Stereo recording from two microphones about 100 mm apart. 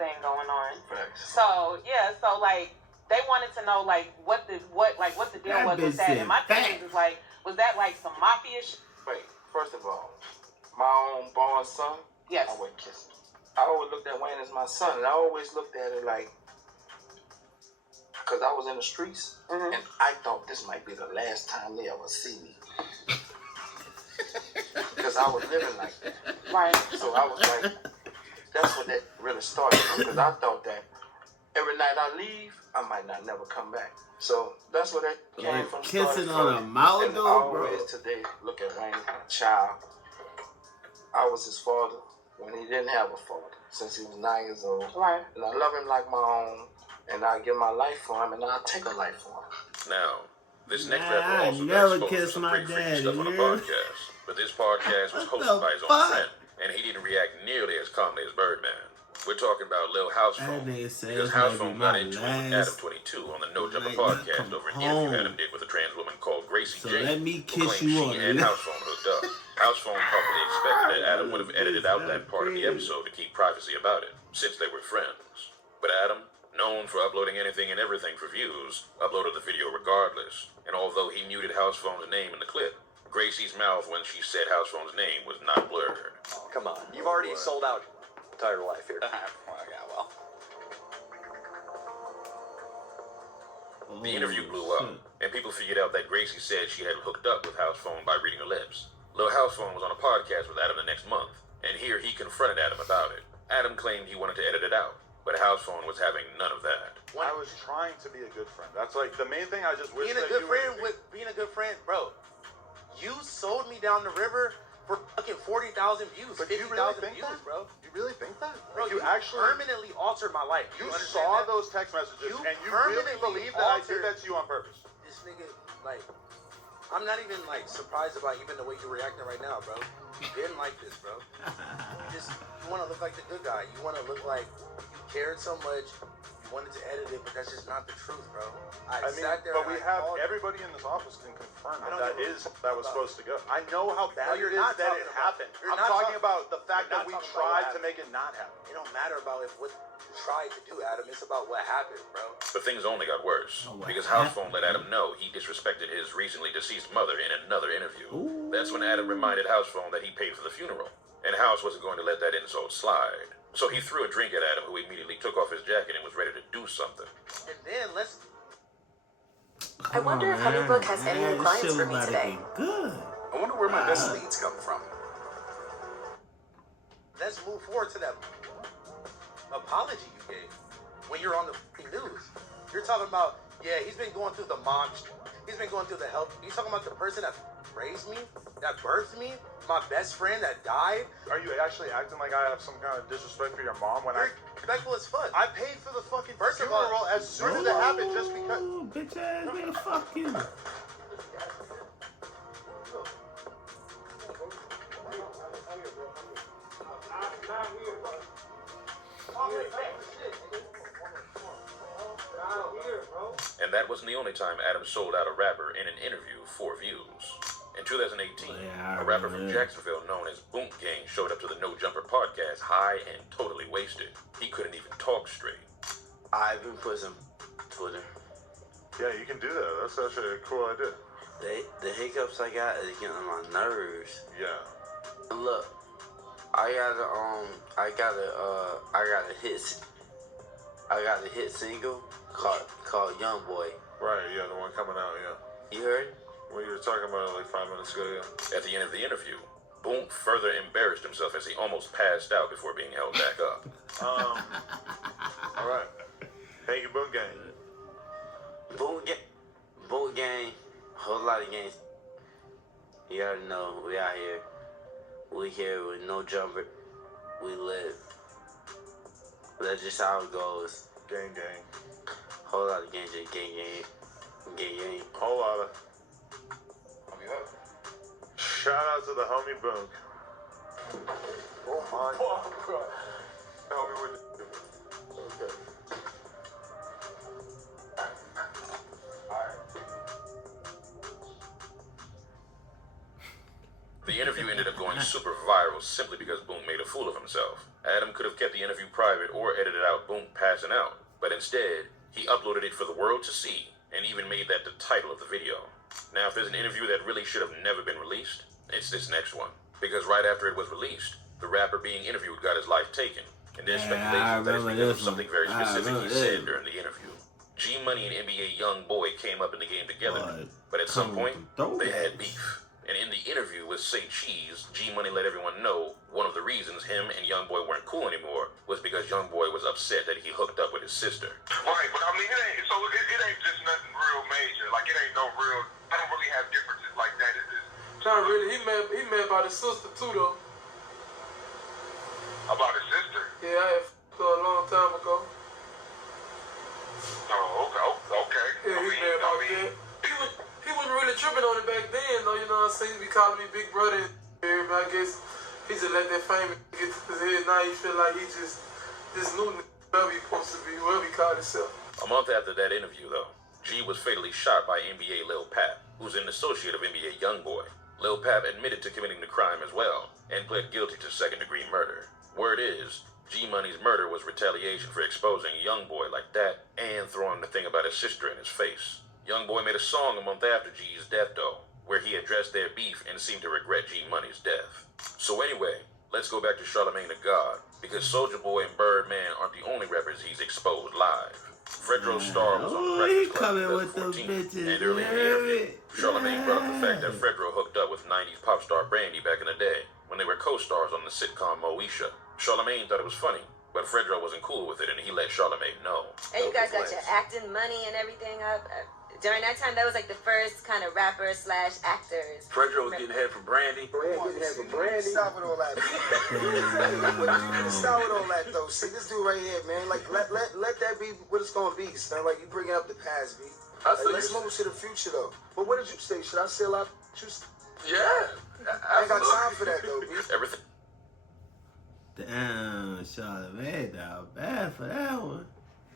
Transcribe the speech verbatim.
thing going on. Facts. So yeah, so like they wanted to know like what the what like what the deal that was with that. And my thing is like, was that like some mafia shit? Wait, first of all, my own born son, yes, I wouldn't kiss him. I always looked at Wayne as my son, and I always looked at it like, because I was in the streets, mm-hmm. and I thought this might be the last time they ever see me. Because I was living like that. Right. So I was like, that's when that really started. Because I thought that every night I leave, I might not never come back. So that's where that came like from. Kissing on a mouth, though, bro. Always today look at Wayne as my child. I was his father when he didn't have a father, since he was nine years old. Right. And I love him like my own, and I give my life for him, and I'll take a life for him. Now, this next nah, rapper also got exposed to some pretty freaky stuff on the podcast, but this podcast was hosted by his own friend, and he didn't react nearly as calmly as Birdman. We're talking about Lil House Phone, because House Phone got into it with Adam twenty-two on the No Jumper podcast over an interview Adam did with a trans woman called Gracie so J, let me kiss you on she and House Phone hooked up. House Phone probably expected that Adam would have edited out that part of the episode to keep privacy about it, since they were friends. But Adam, known for uploading anything and everything for views, uploaded the video regardless. And although he muted House Phone's name in the clip, Gracie's mouth when she said House Phone's name was not blurred. Oh, come on, you've already sold out your entire life here. Uh, yeah, well. The interview blew up, and people figured out that Gracie said she had hooked up with House Phone by reading her lips. Lil House Phone was on a podcast with Adam the next month, and here he confronted Adam about it. Adam claimed he wanted to edit it out, but House Phone was having none of that. When I was trying to be a good friend. That's like the main thing. I just wish being a good friend with being a good friend, bro. You sold me down the river for fucking forty thousand views, fifty thousand views, that? bro. You really think that? Bro, like you, you actually permanently altered my life. You, you saw that? those text messages, you and you really believe that I did that to you on purpose. This nigga, like. I'm not even, like, surprised about even the way you're reacting right now, bro. You didn't like this, bro. You just, you want to look like the good guy. You want to look like you cared so much, you wanted to edit it, but that's just not the truth, bro. I, I mean, sat there but we I have, everybody in this office can confirm that that is, that was supposed to go. I know how bad no, it is that it happened. I'm talking about the fact that we tried to make it not happen. It don't matter about if what you tried to do, Adam. It's about what happened, bro. But things only got worse, oh, because House Phone let Adam know he disrespected his recently deceased mother in another interview. Ooh. That's when Adam reminded House Phone that he paid for the funeral, and House wasn't going to let that insult slide. So he threw a drink at Adam, who immediately took off his jacket and was ready to do something. And then let's... I wonder oh, if HoneyBook has man, any new clients for me today. Good. I wonder where my best leads come from. Let's move forward to that apology you gave when you're on the news. You're talking about, yeah, he's been going through the mom, he's been going through the health. He's talking about the person that raised me, that birthed me, my best friend that died. Are you actually acting like I have some kind of disrespect for your mom when you're I... respectful as fuck. I paid for the fucking First funeral of all, as soon as it happened just because... Bitch ass nigga, fuck you. And that wasn't the only time Adam sold out a rapper in an interview for views. In two thousand eighteen, yeah, a rapper from Jacksonville known as Boom Gang showed up to the No Jumper podcast high and totally wasted. He couldn't even talk straight. I've been putting Twitter. Yeah, you can do that. That's actually a cool idea. The, the hiccups I got is getting on my nerves. Yeah. And look, I gotta um, I gotta uh, I gotta hit, I got a hit single called called Young Boy. Right. Yeah, the one coming out. Yeah. You heard? Well, you were talking about it like five minutes ago. Yeah. At the end of the interview, Boom further embarrassed himself as he almost passed out before being held back up. um. All right. Thank you, Boom Gang. Boom Gang. Boom Gang. Whole lot of games. You already know we out here. We here with no jumper. We live. That's just how it goes. Gang gang. Whole lot of gang gang gang gang gang gang. Whole lot of. Shout out to the homie Boom. Oh my God. Help me with it. Okay. The interview ended up going super viral simply because Boom made a fool of himself. Adam could have kept the interview private or edited out Boom passing out, but instead, he uploaded it for the world to see and even made that the title of the video. Now, if there's an interview that really should have never been released, it's this next one. Because right after it was released, the rapper being interviewed got his life taken. And there's speculation that it's because of something very specific he said during the interview. G-Money and N B A Young Boy came up in the game together, but at some point, they had beef. And in the interview with Say Cheese, G-Money let everyone know one of the reasons him and Young Boy weren't cool anymore was because Young Boy was upset that he hooked up with his sister. Right, but I mean, it ain't, so it, it ain't just nothing real major. Like, it ain't no real, I don't really have differences like that. It's just... John, really, he mad, he mad about his sister, too, though. About his sister? Yeah, I had f***ed her a long time ago. Oh, okay, okay. Yeah, he mad about that. He was... He wasn't really tripping on it back then, though, you know what I'm saying? He be calling me Big Brother and shit, but I guess he just let that fame get to his head. Now he feel like he just, this new whoever he supposed to be, whoever he called himself. A month after that interview, though, G was fatally shot by N B A Lil Pap, who's an associate of N B A Young Boy. Lil Pap admitted to committing the crime as well, and pled guilty to second-degree murder. Word is, G-Money's murder was retaliation for exposing Young Boy like that, and throwing the thing about his sister in his face. Young Boy made a song a month after G's death, though, where he addressed their beef and seemed to regret G-Money's death. So anyway, let's go back to Charlamagne the God, because Soulja Boy and Birdman aren't the only rappers he's exposed live. Fredro Starr was on the Breakfast Club in twenty fourteen, and early in the interview, Charlamagne brought up the fact that Fredro hooked up with nineties pop star Brandy back in the day, when they were co-stars on the sitcom Moesha. Charlamagne thought it was funny, but Fredro wasn't cool with it, and he let Charlamagne know. And you guys got your acting money and everything up. During that time, that was like the first kind of rapper slash actors. Fredro was getting head from Brandy. Bro, getting head from Brandy. Stop with all that. Stop with all that, though. See, this dude right here, man. Like, let let let that be what it's gonna be, son. Like, you bringing up the past, B. Like, let's move to the future, though. But what did you say? Should I say a lot? You yeah. I ain't got time for that, though, B. Everything. Damn, Charlamagne, that bad for that one.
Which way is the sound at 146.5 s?
45° right (ahead or behind).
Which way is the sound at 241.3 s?
45° right (ahead or behind).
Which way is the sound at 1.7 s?
45° right (ahead or behind).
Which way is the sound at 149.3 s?
10° right (ahead or behind).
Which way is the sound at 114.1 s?
25° right (ahead or behind).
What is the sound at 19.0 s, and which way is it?
Speech, 20° right (ahead or behind).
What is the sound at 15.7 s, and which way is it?
Speech, 20° right (ahead or behind).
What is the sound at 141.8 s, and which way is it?
Speech, 45° right (ahead or behind).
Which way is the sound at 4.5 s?
20° right (ahead or behind).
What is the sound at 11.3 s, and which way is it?
Speech, 30° right (ahead or behind).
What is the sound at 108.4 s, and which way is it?
A man's voice, 45° right (ahead or behind).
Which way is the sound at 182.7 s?
40° right (ahead or behind).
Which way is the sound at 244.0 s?
40° right (ahead or behind).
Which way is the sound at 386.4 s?
35° right (ahead or behind).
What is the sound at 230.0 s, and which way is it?
Speech, 25° right (ahead or behind).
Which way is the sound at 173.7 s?
10° right (ahead or behind).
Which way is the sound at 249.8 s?
40° right (ahead or behind).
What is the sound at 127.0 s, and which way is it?
A man's voice, 40° right (ahead or behind).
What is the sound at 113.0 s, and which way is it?
Speech, 45° right (ahead or behind).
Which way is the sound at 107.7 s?
30° right (ahead or behind).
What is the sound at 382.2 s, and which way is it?
Speech, 40° right (ahead or behind).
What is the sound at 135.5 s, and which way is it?
A man's voice, 35° right (ahead or behind).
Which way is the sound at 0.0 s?
40° right (ahead or behind).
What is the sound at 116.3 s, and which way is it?
A man's voice, 40° right (ahead or behind).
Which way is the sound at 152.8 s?
40° right (ahead or behind).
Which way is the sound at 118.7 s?
40° right (ahead or behind).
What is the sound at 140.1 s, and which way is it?
Speech, 35° right (ahead or behind).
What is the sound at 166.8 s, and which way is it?
Speech, 20° right (ahead or behind).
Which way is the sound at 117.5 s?
30° right (ahead or behind).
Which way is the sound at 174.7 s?
30° right (ahead or behind).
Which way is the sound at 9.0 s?
25° right (ahead or behind).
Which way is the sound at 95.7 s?
40° right (ahead or behind).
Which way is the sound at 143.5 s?
40° right (ahead or behind).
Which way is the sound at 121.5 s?
45° right (ahead or behind).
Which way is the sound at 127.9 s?
30° right (ahead or behind).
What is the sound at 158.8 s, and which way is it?
Speech, 35° right (ahead or behind).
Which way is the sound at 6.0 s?
35° right (ahead or behind).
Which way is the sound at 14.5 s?
30° right (ahead or behind).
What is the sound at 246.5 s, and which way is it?
Speech, 30° right (ahead or behind).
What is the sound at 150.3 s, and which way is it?
Speech, 30° right (ahead or behind).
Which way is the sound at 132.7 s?
15° right (ahead or behind).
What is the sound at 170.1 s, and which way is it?
Speech, 10° right (ahead or behind).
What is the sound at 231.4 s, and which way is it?
Speech, 40° right (ahead or behind).